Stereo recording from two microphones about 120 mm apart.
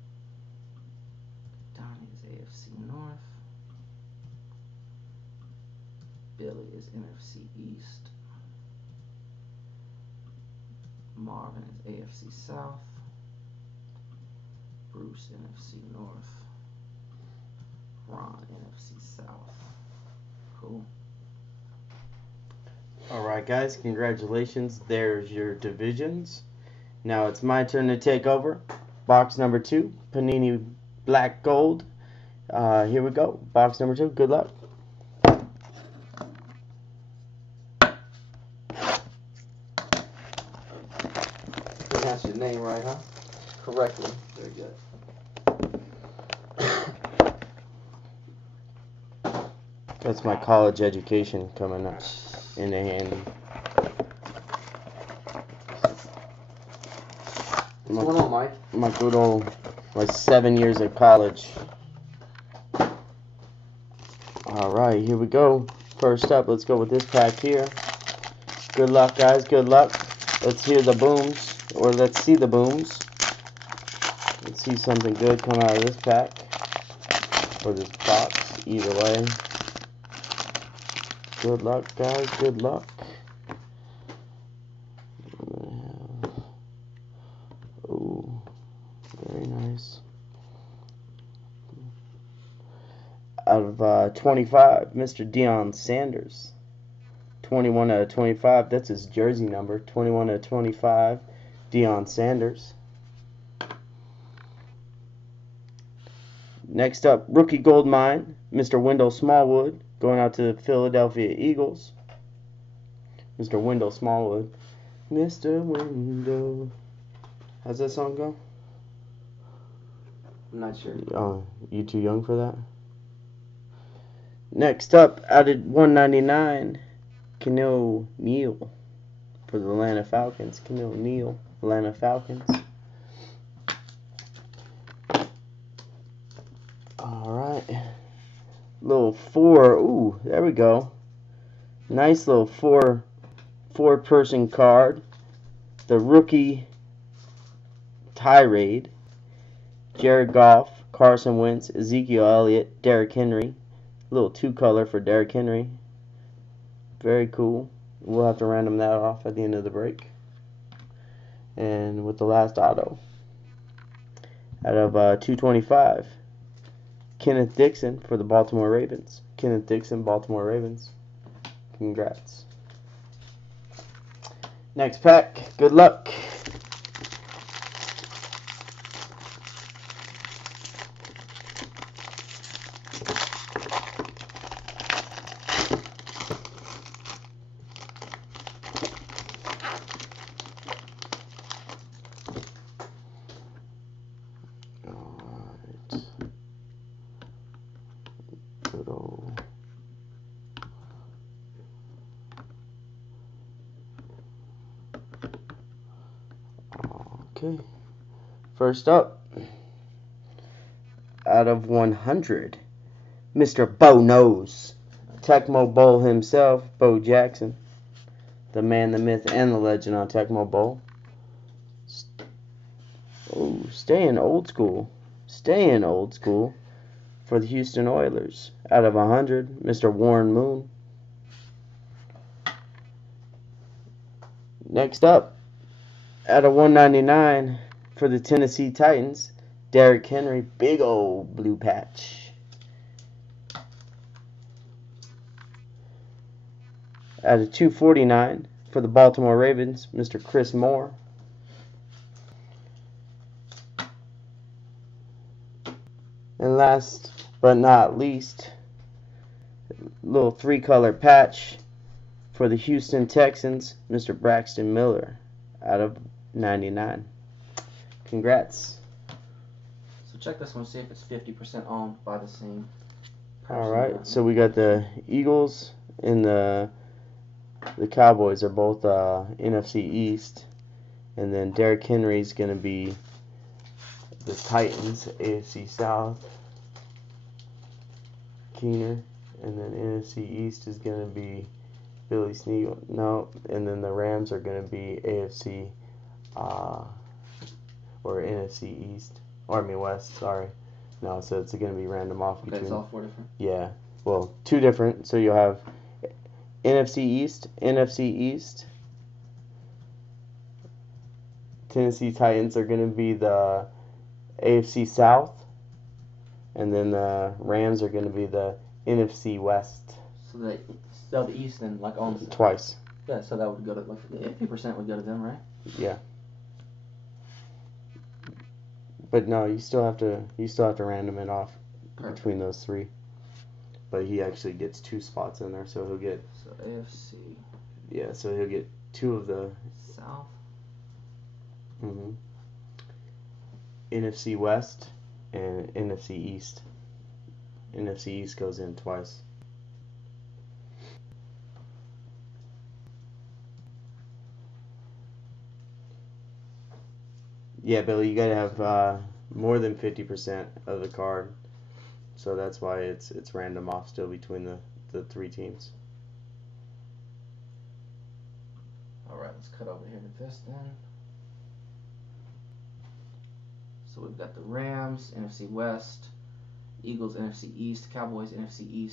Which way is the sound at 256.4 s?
Centre (ahead or behind).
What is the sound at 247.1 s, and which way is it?
Speech, centre (ahead or behind).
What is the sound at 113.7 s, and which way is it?
Speech, 10° left (ahead or behind).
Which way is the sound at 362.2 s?
Centre (ahead or behind).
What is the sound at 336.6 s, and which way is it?
Speech, 45° right (ahead or behind).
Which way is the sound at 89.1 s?
Centre (ahead or behind).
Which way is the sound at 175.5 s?
10° left (ahead or behind).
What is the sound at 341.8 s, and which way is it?
Speech, centre (ahead or behind).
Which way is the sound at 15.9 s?
30° right (ahead or behind).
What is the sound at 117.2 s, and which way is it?
Speech, centre (ahead or behind).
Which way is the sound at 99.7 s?
25° left (ahead or behind).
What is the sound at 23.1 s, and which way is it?
Speech, centre (ahead or behind).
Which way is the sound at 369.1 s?
35° right (ahead or behind).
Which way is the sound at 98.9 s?
5° left (ahead or behind).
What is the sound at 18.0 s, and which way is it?
Speech, 35° right (ahead or behind).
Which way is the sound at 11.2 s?
35° right (ahead or behind).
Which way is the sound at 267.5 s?
15° left (ahead or behind).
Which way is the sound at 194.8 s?
5° left (ahead or behind).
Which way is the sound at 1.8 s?
40° right (ahead or behind).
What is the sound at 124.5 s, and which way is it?
Speech, 5° left (ahead or behind).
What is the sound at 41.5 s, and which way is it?
Crumpling, 10° left (ahead or behind).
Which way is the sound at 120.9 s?
5° right (ahead or behind).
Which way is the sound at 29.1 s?
20° left (ahead or behind).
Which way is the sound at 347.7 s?
Centre (ahead or behind).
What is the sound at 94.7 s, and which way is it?
Speech, 30° left (ahead or behind).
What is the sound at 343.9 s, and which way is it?
Speech, 5° left (ahead or behind).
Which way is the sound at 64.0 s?
Centre (ahead or behind).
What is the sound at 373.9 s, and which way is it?
Speech, 30° right (ahead or behind).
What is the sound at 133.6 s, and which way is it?
Finger snapping, 45° right (ahead or behind).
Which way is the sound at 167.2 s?
Centre (ahead or behind).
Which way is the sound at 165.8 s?
5° left (ahead or behind).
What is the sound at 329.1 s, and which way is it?
Speech, centre (ahead or behind).